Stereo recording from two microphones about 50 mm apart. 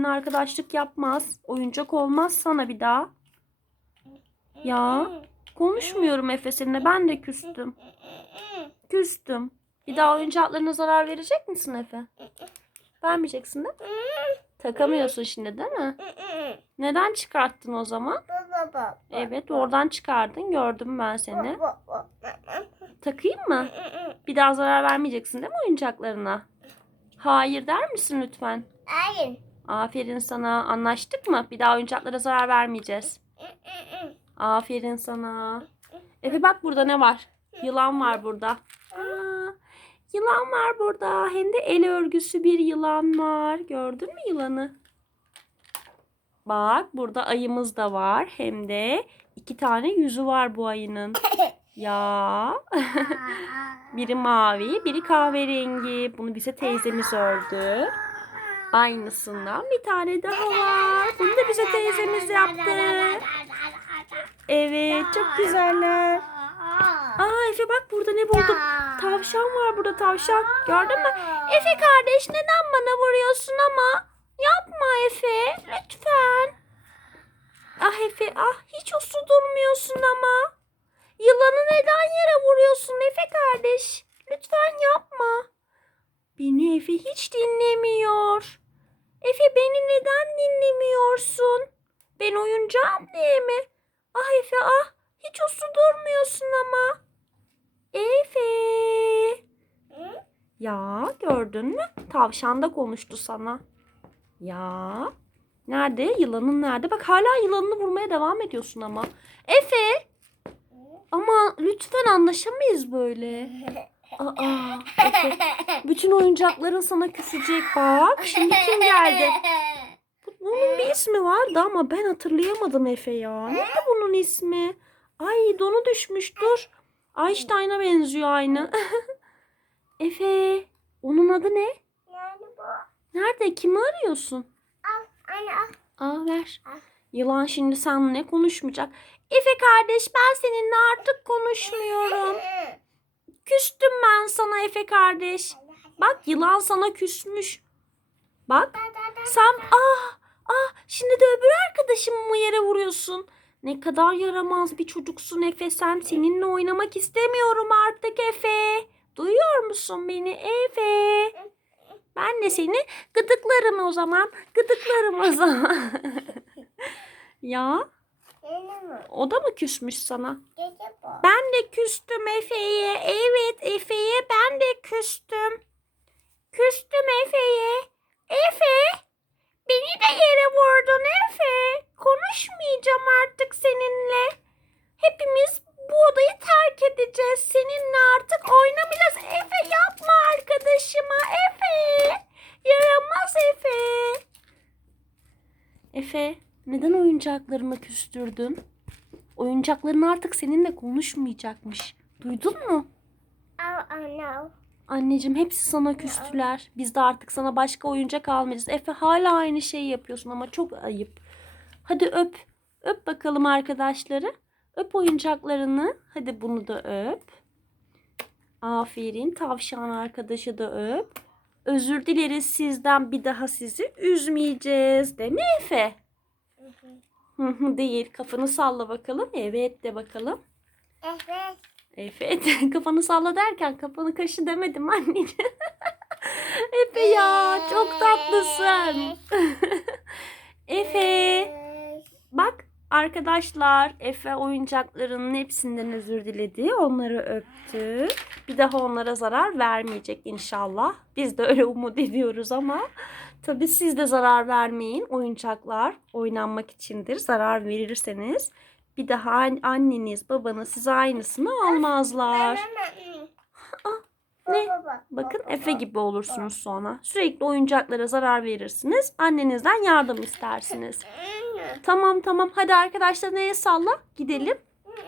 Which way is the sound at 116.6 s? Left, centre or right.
Left.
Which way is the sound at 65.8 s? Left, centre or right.
Left.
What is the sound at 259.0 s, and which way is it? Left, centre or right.
Speech, left.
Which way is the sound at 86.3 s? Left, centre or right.
Centre.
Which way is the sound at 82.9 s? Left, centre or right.
Centre.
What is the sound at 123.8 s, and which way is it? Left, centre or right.
Speech, left.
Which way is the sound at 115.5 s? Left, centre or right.
Right.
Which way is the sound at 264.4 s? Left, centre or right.
Centre.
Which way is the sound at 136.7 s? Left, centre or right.
Left.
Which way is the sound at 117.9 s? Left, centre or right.
Centre.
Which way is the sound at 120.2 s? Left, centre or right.
Centre.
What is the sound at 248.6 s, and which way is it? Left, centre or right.
A woman's voice, left.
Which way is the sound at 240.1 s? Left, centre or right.
Centre.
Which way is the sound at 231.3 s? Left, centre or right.
Centre.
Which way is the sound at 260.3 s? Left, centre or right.
Left.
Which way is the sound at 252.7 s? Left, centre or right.
Left.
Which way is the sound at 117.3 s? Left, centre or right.
Right.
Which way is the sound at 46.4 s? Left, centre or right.
Centre.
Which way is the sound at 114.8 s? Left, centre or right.
Centre.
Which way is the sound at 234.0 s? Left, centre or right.
Right.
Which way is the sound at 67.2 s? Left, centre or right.
Centre.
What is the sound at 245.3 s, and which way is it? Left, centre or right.
A woman's voice, left.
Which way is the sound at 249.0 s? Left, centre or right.
Centre.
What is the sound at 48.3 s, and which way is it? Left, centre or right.
A woman's voice, left.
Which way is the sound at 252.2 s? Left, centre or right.
Left.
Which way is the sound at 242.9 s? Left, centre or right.
Left.